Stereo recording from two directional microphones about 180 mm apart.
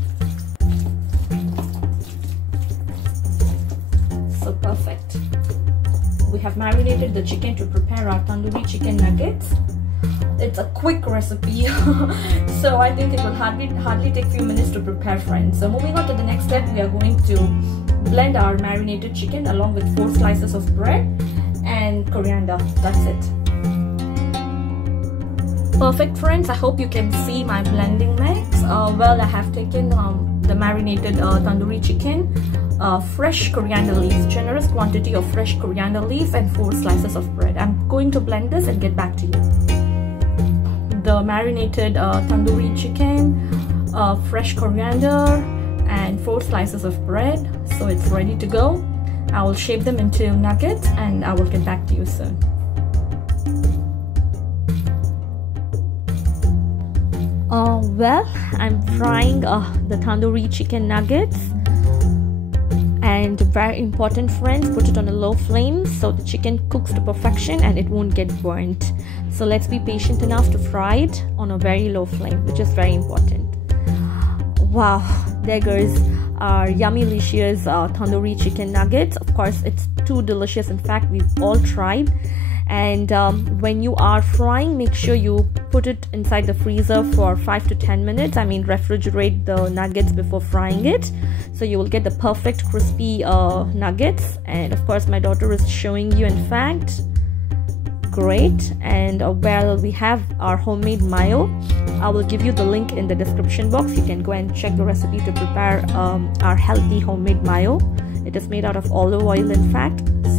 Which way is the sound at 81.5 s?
10° left (ahead or behind).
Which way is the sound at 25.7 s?
Centre (ahead or behind).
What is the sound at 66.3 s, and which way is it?
A woman's voice, 5° left (ahead or behind).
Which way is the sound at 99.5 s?
15° left (ahead or behind).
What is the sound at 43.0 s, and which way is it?
Music, centre (ahead or behind).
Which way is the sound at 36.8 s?
Centre (ahead or behind).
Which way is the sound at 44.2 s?
5° right (ahead or behind).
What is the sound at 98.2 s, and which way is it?
Speech, 10° left (ahead or behind).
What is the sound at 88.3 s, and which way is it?
Speech, 10° left (ahead or behind).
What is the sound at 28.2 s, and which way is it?
Speech, 15° right (ahead or behind).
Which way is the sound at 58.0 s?
15° left (ahead or behind).